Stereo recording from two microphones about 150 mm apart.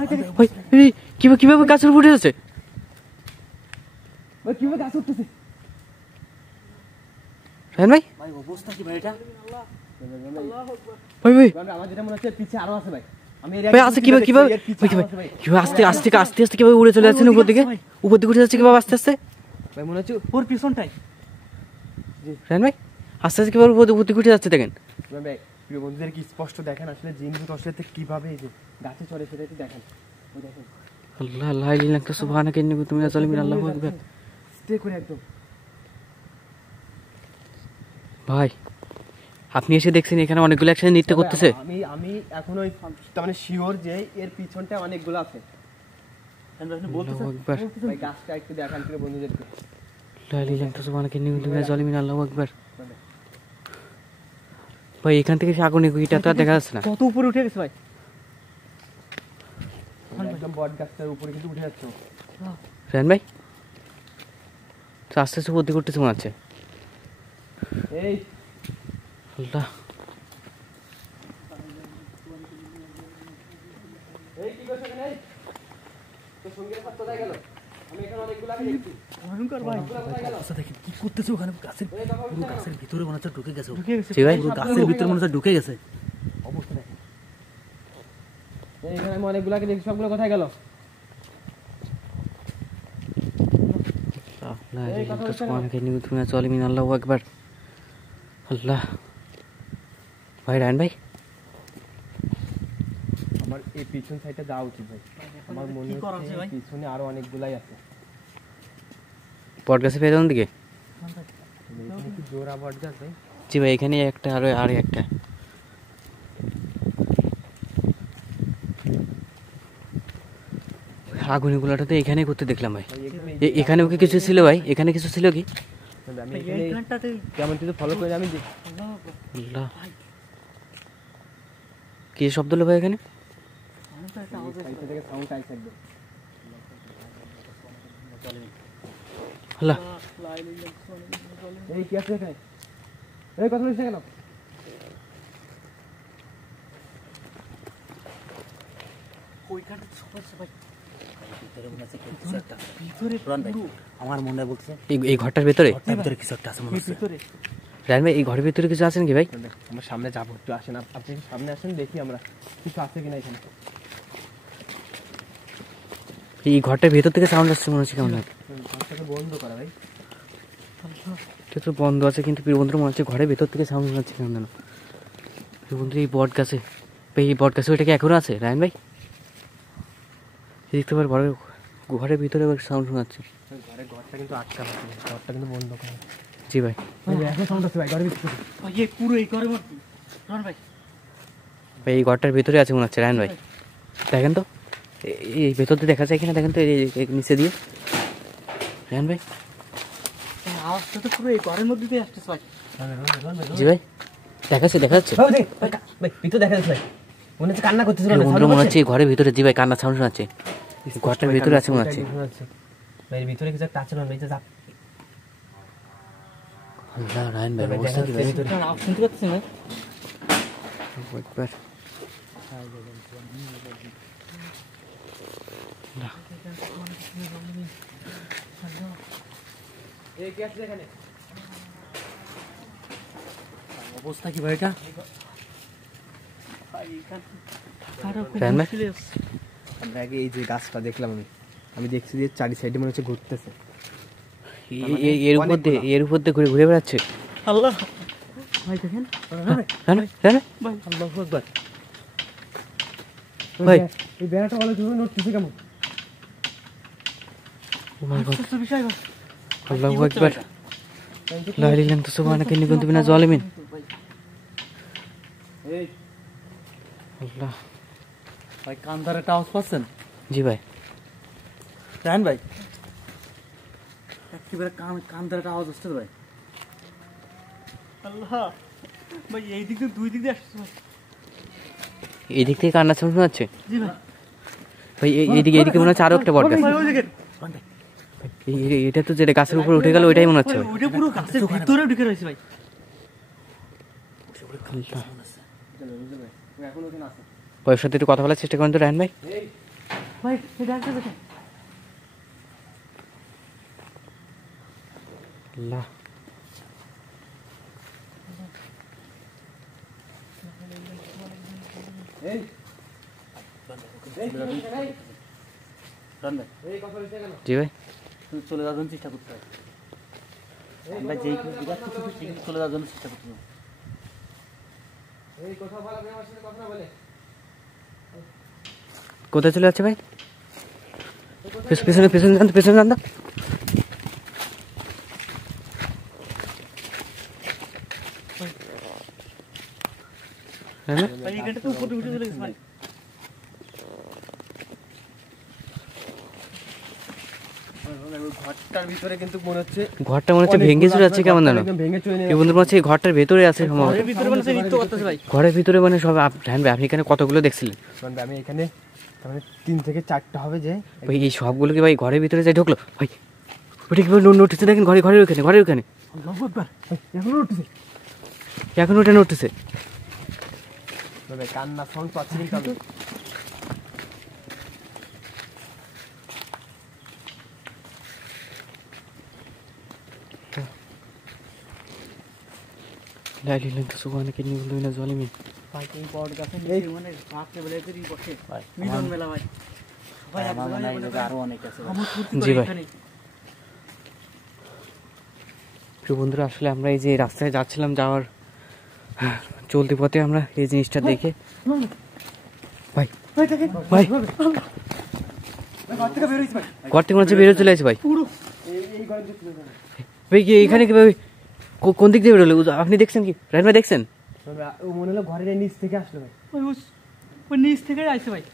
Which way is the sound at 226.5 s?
50° right (ahead or behind).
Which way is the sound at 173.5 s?
25° left (ahead or behind).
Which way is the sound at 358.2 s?
15° left (ahead or behind).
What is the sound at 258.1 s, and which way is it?
Speech, 10° left (ahead or behind).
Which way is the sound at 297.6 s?
5° left (ahead or behind).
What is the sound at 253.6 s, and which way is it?
Speech, centre (ahead or behind).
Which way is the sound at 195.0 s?
10° left (ahead or behind).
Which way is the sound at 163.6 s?
40° right (ahead or behind).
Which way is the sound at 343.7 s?
60° right (ahead or behind).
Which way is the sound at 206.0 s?
5° left (ahead or behind).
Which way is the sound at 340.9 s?
Centre (ahead or behind).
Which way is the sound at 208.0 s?
10° left (ahead or behind).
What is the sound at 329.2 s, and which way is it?
Speech, 10° left (ahead or behind).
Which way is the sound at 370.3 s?
90° right.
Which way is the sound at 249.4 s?
5° left (ahead or behind).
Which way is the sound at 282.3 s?
5° left (ahead or behind).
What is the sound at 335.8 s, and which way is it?
Walk, 90° right.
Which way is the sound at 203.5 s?
25° left (ahead or behind).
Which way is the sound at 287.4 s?
10° left (ahead or behind).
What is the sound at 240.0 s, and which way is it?
Speech, 20° left (ahead or behind).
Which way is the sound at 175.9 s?
Centre (ahead or behind).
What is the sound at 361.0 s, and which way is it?
Speech, centre (ahead or behind).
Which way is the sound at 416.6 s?
Centre (ahead or behind).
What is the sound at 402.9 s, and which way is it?
Speech, 20° left (ahead or behind).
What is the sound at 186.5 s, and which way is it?
Speech, 10° left (ahead or behind).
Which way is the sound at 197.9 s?
90° right.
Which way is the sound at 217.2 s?
30° left (ahead or behind).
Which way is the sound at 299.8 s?
5° right (ahead or behind).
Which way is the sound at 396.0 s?
15° left (ahead or behind).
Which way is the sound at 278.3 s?
5° left (ahead or behind).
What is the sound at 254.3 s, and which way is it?
Speech, 10° left (ahead or behind).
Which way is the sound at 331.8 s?
10° left (ahead or behind).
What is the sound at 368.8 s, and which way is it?
Speech, 5° right (ahead or behind).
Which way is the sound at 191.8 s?
Centre (ahead or behind).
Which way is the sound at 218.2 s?
50° left (ahead or behind).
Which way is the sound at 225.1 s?
45° right (ahead or behind).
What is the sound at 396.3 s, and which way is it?
Speech, 5° left (ahead or behind).